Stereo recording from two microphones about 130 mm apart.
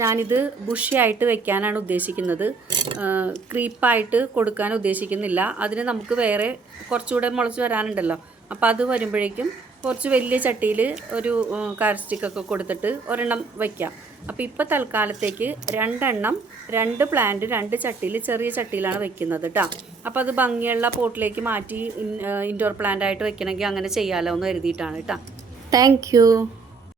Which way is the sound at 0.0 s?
20° right (ahead or behind).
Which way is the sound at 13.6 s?
15° right (ahead or behind).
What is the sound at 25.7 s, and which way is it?
Speech, 25° right (ahead or behind).